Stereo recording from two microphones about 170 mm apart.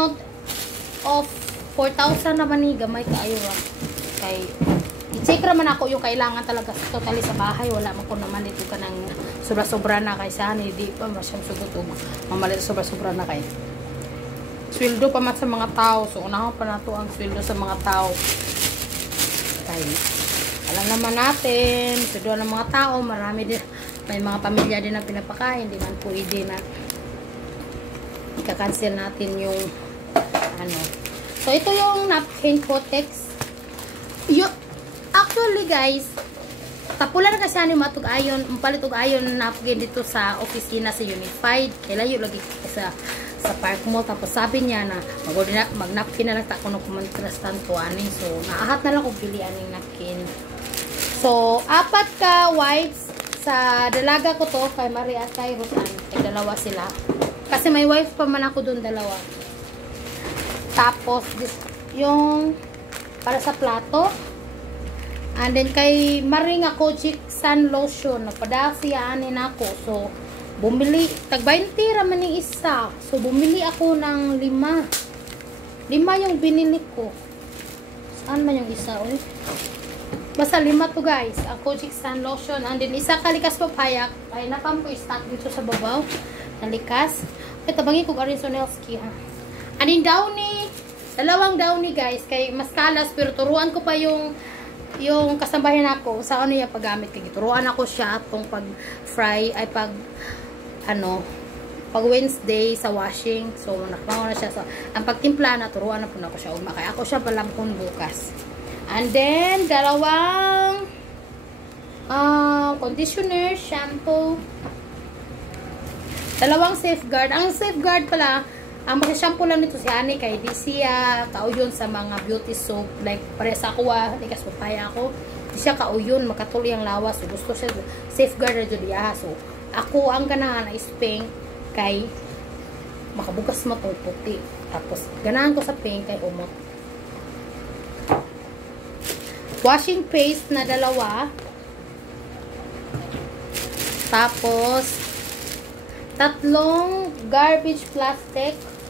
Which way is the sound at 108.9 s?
10° left (ahead or behind).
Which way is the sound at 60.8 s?
10° left (ahead or behind).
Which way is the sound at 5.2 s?
10° left (ahead or behind).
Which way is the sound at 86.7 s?
5° left (ahead or behind).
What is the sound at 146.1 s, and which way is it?
A woman's voice, 10° left (ahead or behind).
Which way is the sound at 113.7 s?
Centre (ahead or behind).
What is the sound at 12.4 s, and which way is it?
A woman's voice, 10° left (ahead or behind).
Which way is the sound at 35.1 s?
15° left (ahead or behind).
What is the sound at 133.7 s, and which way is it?
A woman's voice, 15° left (ahead or behind).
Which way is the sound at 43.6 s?
10° left (ahead or behind).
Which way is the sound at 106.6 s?
15° left (ahead or behind).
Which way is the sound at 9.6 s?
10° left (ahead or behind).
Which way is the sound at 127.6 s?
10° left (ahead or behind).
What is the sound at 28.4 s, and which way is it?
A woman's voice, 15° left (ahead or behind).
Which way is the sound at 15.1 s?
10° left (ahead or behind).